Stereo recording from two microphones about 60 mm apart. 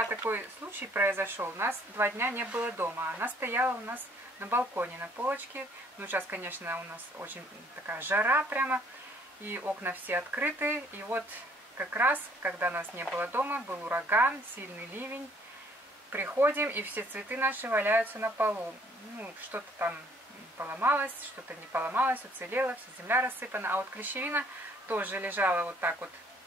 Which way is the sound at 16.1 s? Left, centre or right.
Right.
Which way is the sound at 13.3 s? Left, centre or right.
Right.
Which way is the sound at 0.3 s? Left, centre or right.
Right.